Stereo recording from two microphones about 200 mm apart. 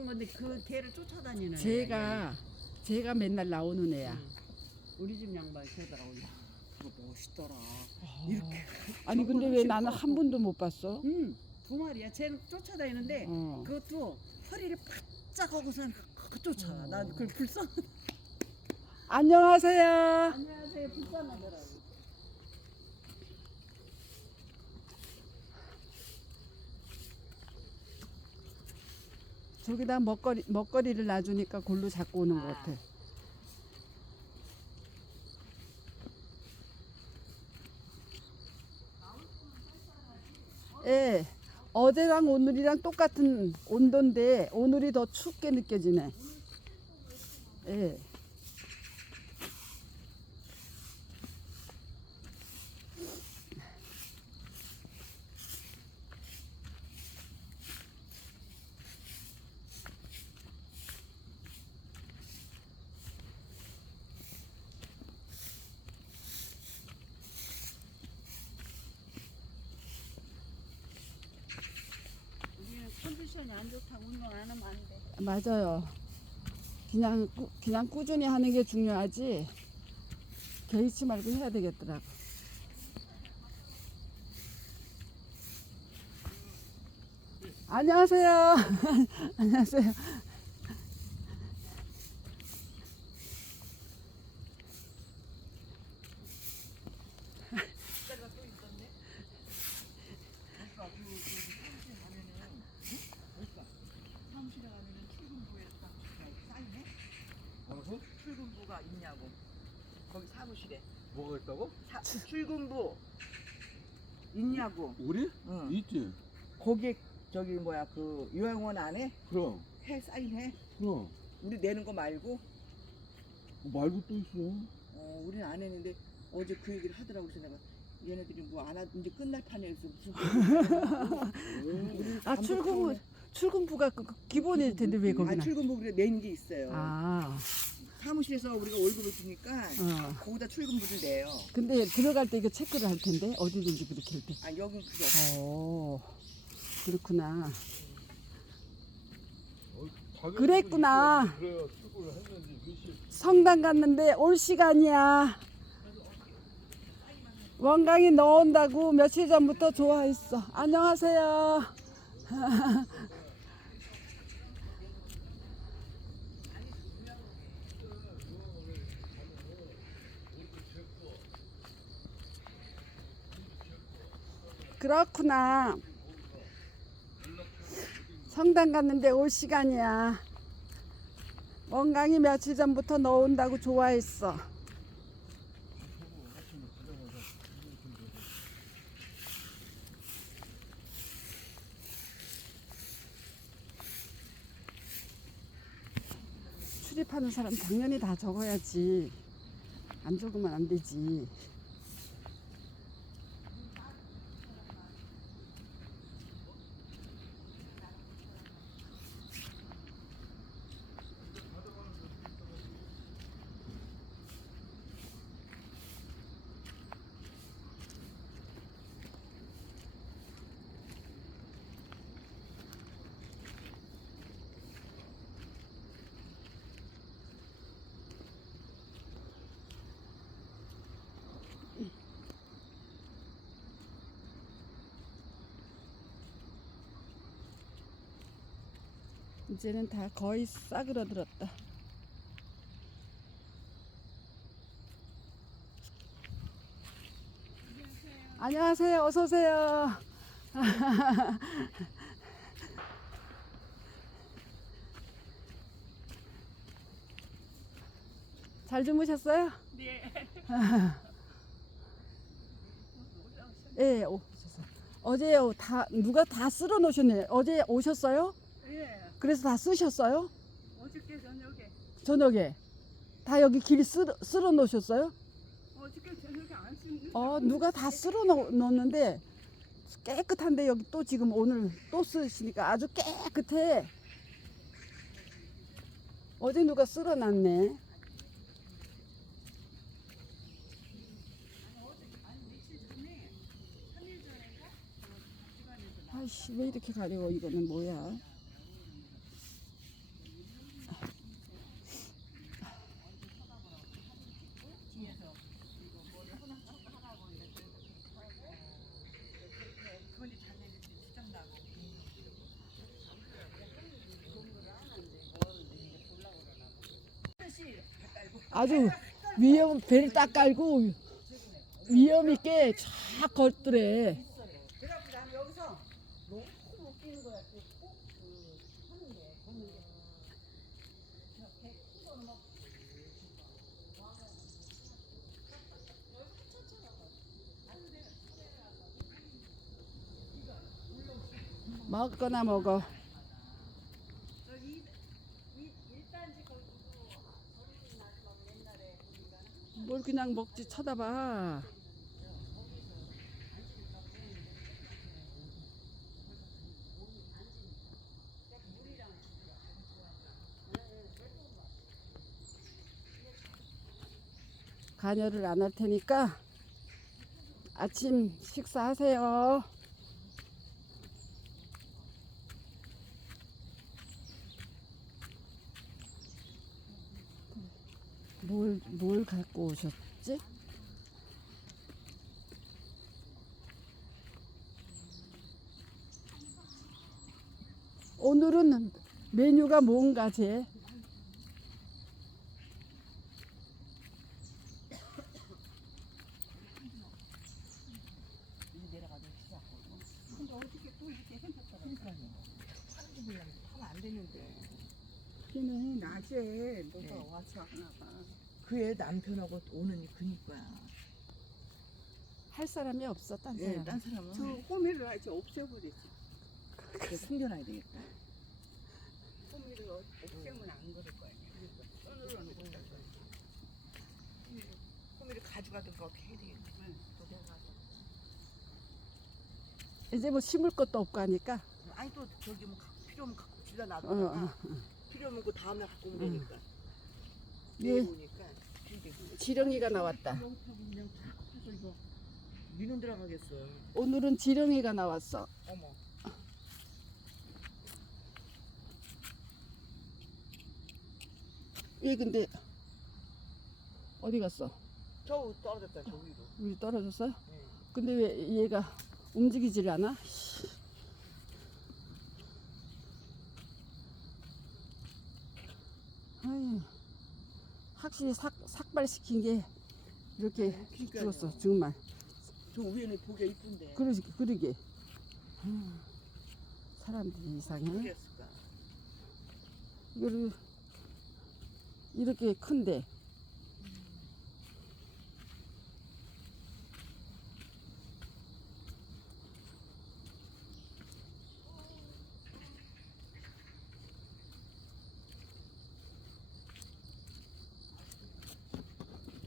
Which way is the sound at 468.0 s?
20° right (ahead or behind).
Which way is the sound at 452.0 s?
15° right (ahead or behind).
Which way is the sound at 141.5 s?
15° right (ahead or behind).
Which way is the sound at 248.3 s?
5° left (ahead or behind).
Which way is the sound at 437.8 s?
15° right (ahead or behind).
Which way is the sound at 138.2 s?
45° right (ahead or behind).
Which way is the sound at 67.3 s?
55° right (ahead or behind).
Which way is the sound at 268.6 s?
20° right (ahead or behind).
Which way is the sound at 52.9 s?
10° right (ahead or behind).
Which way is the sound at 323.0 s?
45° right (ahead or behind).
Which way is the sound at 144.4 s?
50° right (ahead or behind).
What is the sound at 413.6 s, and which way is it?
Speech, centre (ahead or behind).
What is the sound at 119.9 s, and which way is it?
A woman's voice, 45° left (ahead or behind).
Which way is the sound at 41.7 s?
10° right (ahead or behind).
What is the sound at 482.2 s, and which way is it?
Speech, 25° right (ahead or behind).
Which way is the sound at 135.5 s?
15° left (ahead or behind).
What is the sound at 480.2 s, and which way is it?
Speech, 20° right (ahead or behind).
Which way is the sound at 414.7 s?
20° left (ahead or behind).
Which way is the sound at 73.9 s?
50° left (ahead or behind).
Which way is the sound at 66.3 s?
60° right (ahead or behind).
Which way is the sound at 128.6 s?
40° left (ahead or behind).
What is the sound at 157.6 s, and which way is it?
A man's voice, 10° right (ahead or behind).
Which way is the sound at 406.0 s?
65° right (ahead or behind).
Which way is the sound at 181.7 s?
10° right (ahead or behind).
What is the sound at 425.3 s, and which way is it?
Speech, 50° right (ahead or behind).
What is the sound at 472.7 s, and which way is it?
Speech, 35° left (ahead or behind).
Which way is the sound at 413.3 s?
15° right (ahead or behind).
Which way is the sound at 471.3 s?
5° left (ahead or behind).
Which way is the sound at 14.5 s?
50° right (ahead or behind).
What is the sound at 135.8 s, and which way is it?
Speech, centre (ahead or behind).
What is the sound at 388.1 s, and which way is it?
Speech, centre (ahead or behind).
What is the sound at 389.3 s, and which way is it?
Speech, 20° right (ahead or behind).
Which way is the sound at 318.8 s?
50° right (ahead or behind).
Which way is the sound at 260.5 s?
5° left (ahead or behind).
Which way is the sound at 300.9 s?
15° left (ahead or behind).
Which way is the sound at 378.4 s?
10° right (ahead or behind).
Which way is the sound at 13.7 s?
50° right (ahead or behind).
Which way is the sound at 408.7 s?
60° right (ahead or behind).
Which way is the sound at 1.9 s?
5° right (ahead or behind).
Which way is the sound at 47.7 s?
5° right (ahead or behind).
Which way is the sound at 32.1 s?
10° right (ahead or behind).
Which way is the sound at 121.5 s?
35° left (ahead or behind).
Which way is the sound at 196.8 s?
5° left (ahead or behind).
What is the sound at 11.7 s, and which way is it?
Cricket, 55° right (ahead or behind).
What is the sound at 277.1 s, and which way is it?
Speech, 15° left (ahead or behind).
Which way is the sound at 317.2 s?
45° right (ahead or behind).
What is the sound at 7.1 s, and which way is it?
Cricket, 50° right (ahead or behind).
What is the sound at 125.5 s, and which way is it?
Speech, 25° left (ahead or behind).